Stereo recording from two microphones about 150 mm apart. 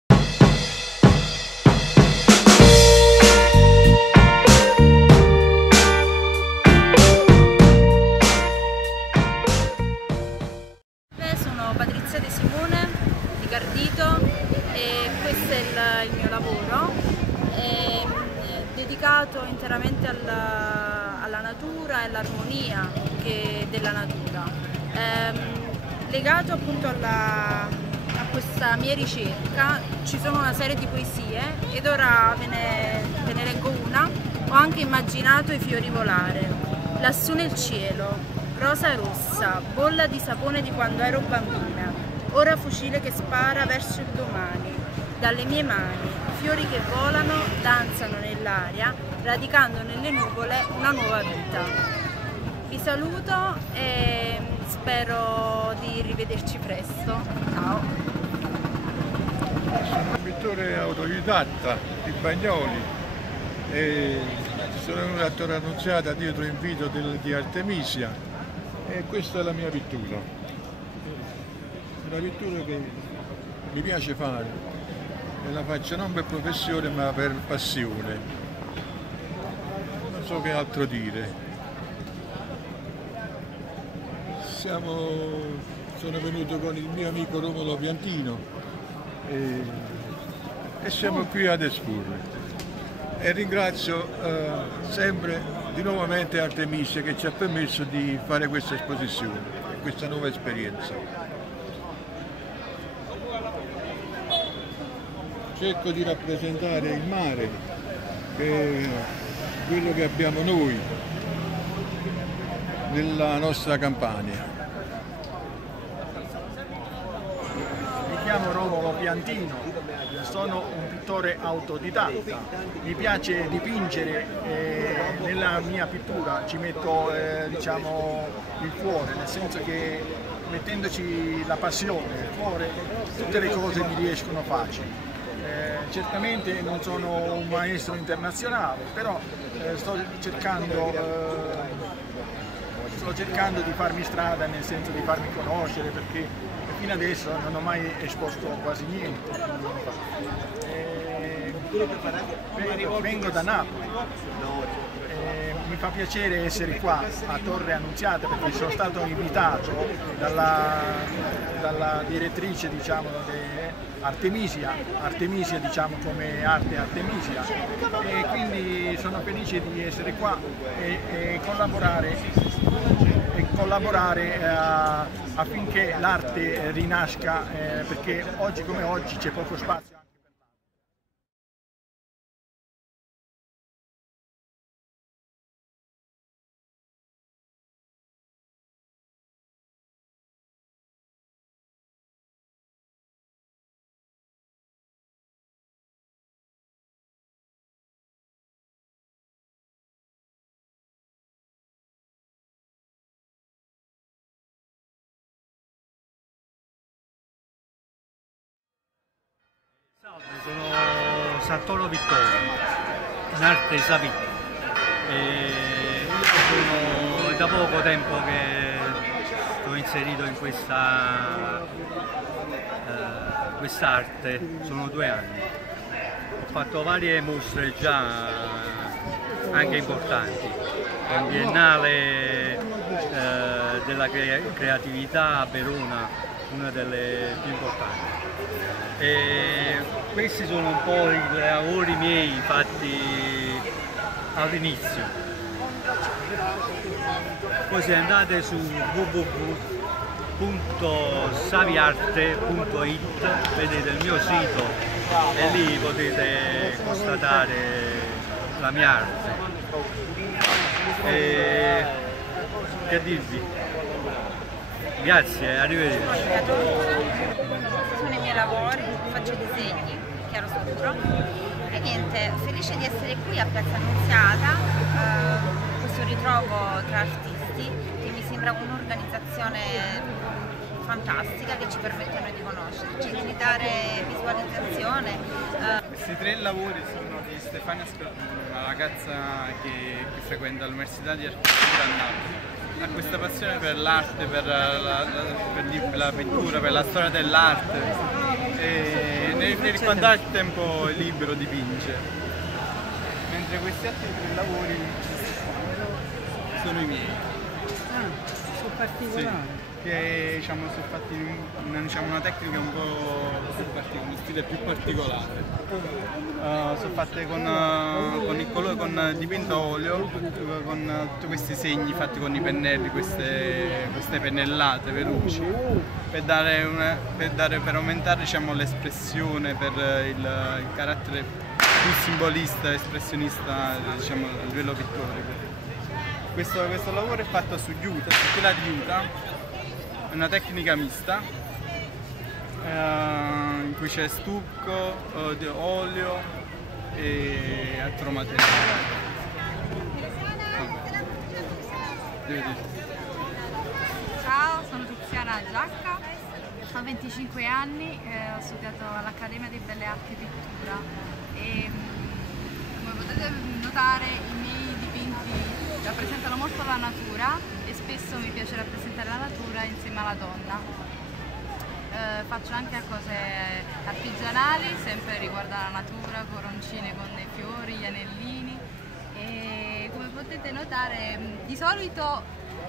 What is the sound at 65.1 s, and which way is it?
Speech, 5° left (ahead or behind).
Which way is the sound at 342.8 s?
10° right (ahead or behind).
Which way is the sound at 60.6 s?
5° left (ahead or behind).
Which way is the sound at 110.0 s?
65° left (ahead or behind).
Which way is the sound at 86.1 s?
45° left (ahead or behind).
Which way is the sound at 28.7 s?
5° left (ahead or behind).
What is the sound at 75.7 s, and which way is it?
A man's voice, centre (ahead or behind).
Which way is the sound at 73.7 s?
35° left (ahead or behind).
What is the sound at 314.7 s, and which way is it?
Speech, 45° right (ahead or behind).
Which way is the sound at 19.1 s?
15° left (ahead or behind).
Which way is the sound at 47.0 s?
10° left (ahead or behind).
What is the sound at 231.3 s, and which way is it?
Speech, 5° right (ahead or behind).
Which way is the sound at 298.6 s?
10° right (ahead or behind).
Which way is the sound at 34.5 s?
5° left (ahead or behind).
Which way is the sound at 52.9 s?
5° left (ahead or behind).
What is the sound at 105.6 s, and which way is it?
Speech, 45° left (ahead or behind).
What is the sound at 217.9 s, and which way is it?
Speech, 5° right (ahead or behind).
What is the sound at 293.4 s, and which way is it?
Speech, 10° right (ahead or behind).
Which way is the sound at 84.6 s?
40° left (ahead or behind).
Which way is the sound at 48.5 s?
10° left (ahead or behind).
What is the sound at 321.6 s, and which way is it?
Speech, 5° right (ahead or behind).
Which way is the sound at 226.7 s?
10° right (ahead or behind).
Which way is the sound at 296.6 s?
10° right (ahead or behind).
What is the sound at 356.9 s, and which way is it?
Speech, 5° left (ahead or behind).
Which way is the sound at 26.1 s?
5° left (ahead or behind).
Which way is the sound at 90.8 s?
10° left (ahead or behind).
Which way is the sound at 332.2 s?
5° right (ahead or behind).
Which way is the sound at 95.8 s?
5° left (ahead or behind).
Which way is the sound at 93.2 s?
Centre (ahead or behind).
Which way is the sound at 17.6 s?
35° left (ahead or behind).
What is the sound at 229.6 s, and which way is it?
Speech, 5° right (ahead or behind).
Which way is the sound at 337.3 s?
Centre (ahead or behind).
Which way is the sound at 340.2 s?
10° right (ahead or behind).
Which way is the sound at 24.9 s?
5° left (ahead or behind).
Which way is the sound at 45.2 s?
10° left (ahead or behind).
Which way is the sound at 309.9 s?
5° right (ahead or behind).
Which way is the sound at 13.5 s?
Centre (ahead or behind).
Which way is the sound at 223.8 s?
5° right (ahead or behind).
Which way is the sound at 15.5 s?
10° left (ahead or behind).